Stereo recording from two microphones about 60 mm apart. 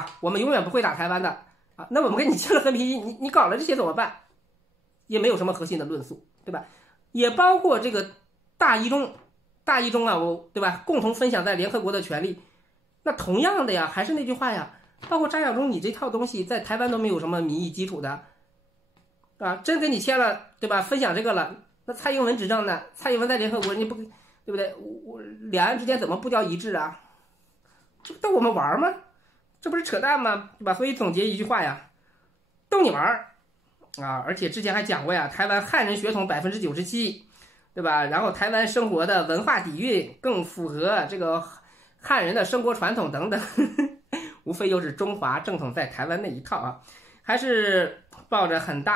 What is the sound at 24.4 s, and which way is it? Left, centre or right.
Speech, left.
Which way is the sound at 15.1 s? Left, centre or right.
Left.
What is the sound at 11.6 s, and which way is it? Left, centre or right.
Speech, left.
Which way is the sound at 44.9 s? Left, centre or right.
Left.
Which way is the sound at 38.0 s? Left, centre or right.
Left.